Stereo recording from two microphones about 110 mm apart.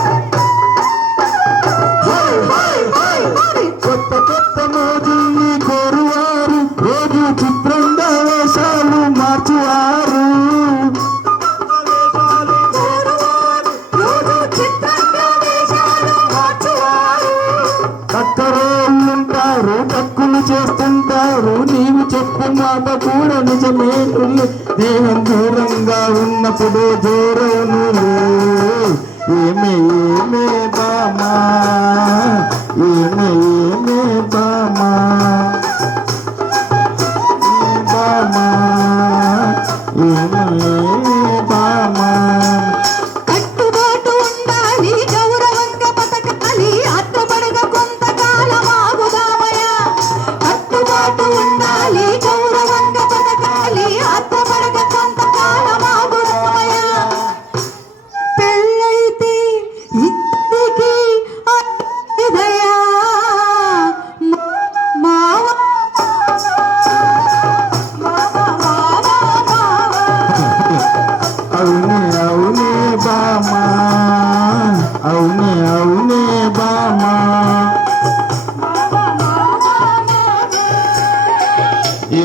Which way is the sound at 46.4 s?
25° left (ahead or behind).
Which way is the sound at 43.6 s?
5° left (ahead or behind).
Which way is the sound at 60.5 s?
25° left (ahead or behind).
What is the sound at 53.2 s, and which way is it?
Music, 20° left (ahead or behind).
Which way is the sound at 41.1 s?
20° left (ahead or behind).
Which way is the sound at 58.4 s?
20° left (ahead or behind).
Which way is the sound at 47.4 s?
25° left (ahead or behind).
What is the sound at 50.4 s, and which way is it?
Music, 5° left (ahead or behind).